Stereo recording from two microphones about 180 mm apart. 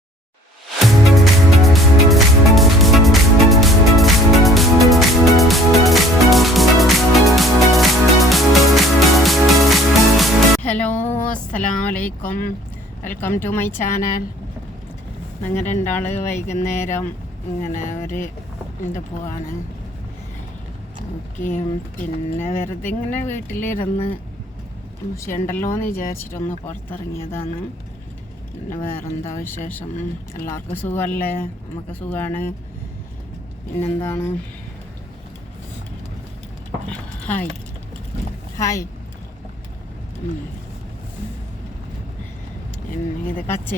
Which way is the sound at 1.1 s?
Centre (ahead or behind).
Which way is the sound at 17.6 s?
45° left (ahead or behind).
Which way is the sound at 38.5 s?
20° left (ahead or behind).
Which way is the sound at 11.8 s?
10° left (ahead or behind).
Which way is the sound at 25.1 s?
15° left (ahead or behind).